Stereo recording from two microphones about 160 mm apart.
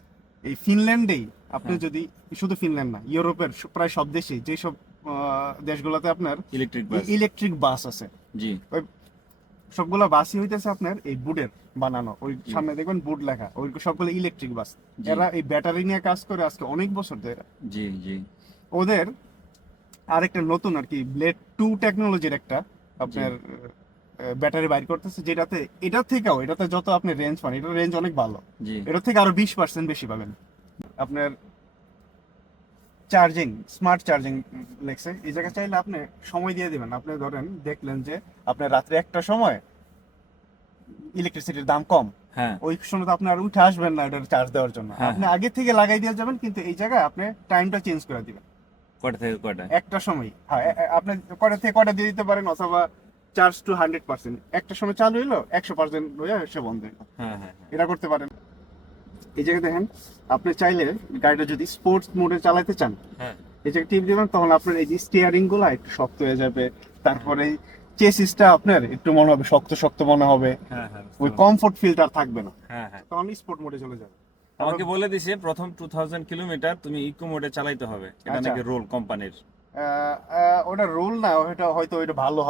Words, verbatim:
এই ফিনল্যান্ডেই আপনি যদি শুধু ফিনল্যান্ড না, ইউরোপের প্রায় সব দেশে যেসব দেশগুলোতে আপনার ইলেকট্রিক বাস ইলেকট্রিক বাস আছে, জি ওই সবগুলো বাসই হইতেছে আপনার এই বুডের বানানো। ওই সামনে দেখবেন বুড লেখা, ওই সবগুলো ইলেকট্রিক বাস। এরা এই ব্যাটারি নিয়ে কাজ করে আজকে অনেক বছর ধরে। জি জি ওদের আরেকটা নতুন আর কি ব্লেড টু টেকনোলজির একটা আপনার ব্যাটারি বাইর করতেছে, যেটাতে এটা থেকেও এটাতে যত আপনি রেঞ্জ পান, এটার রেঞ্জ অনেক ভালো, এটা থেকে আরো বিশ পার্সেন্ট বেশি পাবেন। আপনার চার্জিং, স্মার্ট চার্জিং লেখছে, এই জায়গায় চাইলে আপনি সময় দিয়ে দেবেন। আপনি ধরেন দেখলেন যে আপনার রাত্রে একটা সময় ইলেকট্রিসিটির দাম কম, হ্যাঁ ওই সময় তো আপনি আর উঠে আসবেন না এটার চার্জ দেওয়ার জন্য, আপনি আগে থেকে লাগাই দিয়ে যাবেন, কিন্তু এই জায়গায় আপনি টাইমটা চেঞ্জ করে দিবেন। কটা থেকে কটা? একটা সময়, হ্যাঁ আপনি কটা থেকে কটা দিয়ে দিতে পারেন, অথবা চার্জ টু হান্ড্রেড পার্সেন্ট একটা সময় চালু হইলো, একশো পার্সেন্ট হয়ে সে বন্ধ হইলো, হ্যাঁ হ্যাঁ এটা করতে পারেন। এই জায়গায় দেখেন আপনি চাইলে গাড়িটা যদি স্পোর্টস মোডে চালাতে চান, হ্যাঁ এই জায়গায় টিপ দিবেন, তখন আপনার এই যে স্টিয়ারিং গুলো একটু শক্ত হয়ে যাবে, তারপরে চেসিসটা আপনার একটু মনে হবে শক্ত শক্ত মনে হবে, হ্যাঁ হ্যাঁ ওই কমফোর্ট ফিলটা থাকবে না, হ্যাঁ হ্যাঁ তখন স্পোর্ট মোডে চলে যাবে। আমাকে বলে দিয়েছে প্রথম টু থাউজেন্ড কিলোমিটার তুমি ইকো মোডে চালাতে হবে, এটা নাকি রোল কোম্পানির। ওটা রোল না, ওটা হয়তো ওইটা ভালো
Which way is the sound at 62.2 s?
25° left (ahead or behind).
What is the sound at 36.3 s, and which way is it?
Speech, 20° left (ahead or behind).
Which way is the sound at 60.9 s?
30° left (ahead or behind).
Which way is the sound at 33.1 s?
20° left (ahead or behind).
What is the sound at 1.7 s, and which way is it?
Speech, 30° left (ahead or behind).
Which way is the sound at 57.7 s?
20° left (ahead or behind).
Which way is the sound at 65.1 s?
20° left (ahead or behind).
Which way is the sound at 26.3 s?
25° left (ahead or behind).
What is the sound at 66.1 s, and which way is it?
Speech, 45° left (ahead or behind).